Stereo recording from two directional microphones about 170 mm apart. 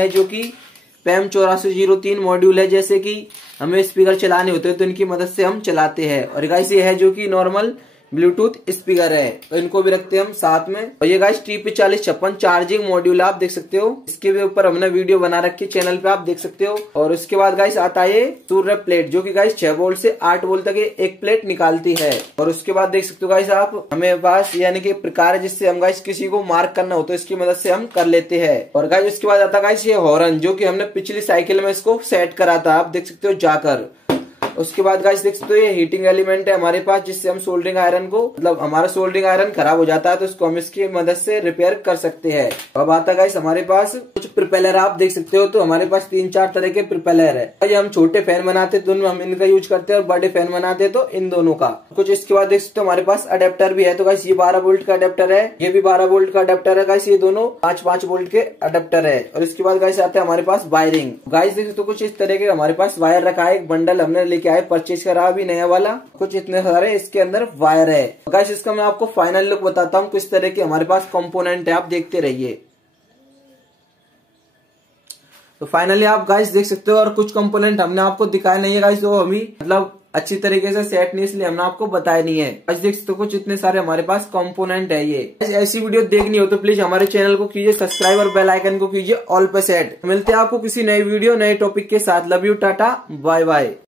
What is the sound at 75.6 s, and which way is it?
Speech, 15° right (ahead or behind).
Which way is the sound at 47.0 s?
10° left (ahead or behind).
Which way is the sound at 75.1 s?
10° right (ahead or behind).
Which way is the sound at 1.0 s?
5° left (ahead or behind).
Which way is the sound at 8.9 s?
25° left (ahead or behind).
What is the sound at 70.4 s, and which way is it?
Speech, 15° left (ahead or behind).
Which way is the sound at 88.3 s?
10° right (ahead or behind).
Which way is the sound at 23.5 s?
10° left (ahead or behind).